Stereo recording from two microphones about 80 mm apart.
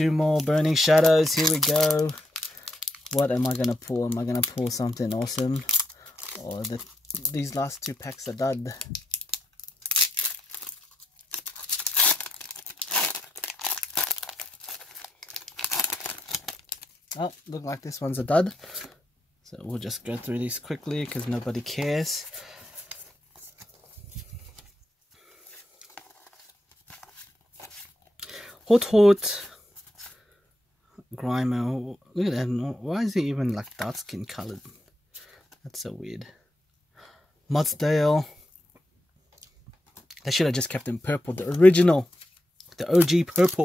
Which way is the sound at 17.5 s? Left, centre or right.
Left.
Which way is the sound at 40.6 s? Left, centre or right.
Centre.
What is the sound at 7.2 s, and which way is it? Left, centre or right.
Speech, left.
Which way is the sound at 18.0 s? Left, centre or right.
Left.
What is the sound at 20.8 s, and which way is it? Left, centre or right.
Speech, centre.